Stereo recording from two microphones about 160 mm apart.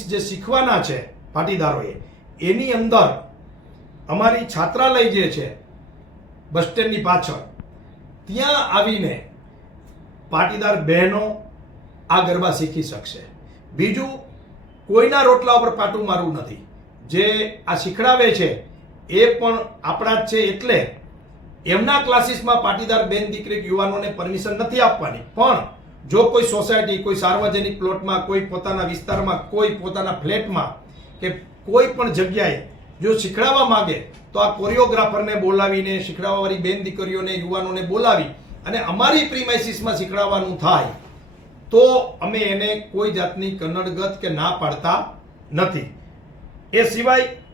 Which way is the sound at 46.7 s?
20° right (ahead or behind).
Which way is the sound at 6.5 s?
20° right (ahead or behind).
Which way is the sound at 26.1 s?
25° right (ahead or behind).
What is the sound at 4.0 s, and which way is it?
Speech, 20° right (ahead or behind).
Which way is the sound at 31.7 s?
20° right (ahead or behind).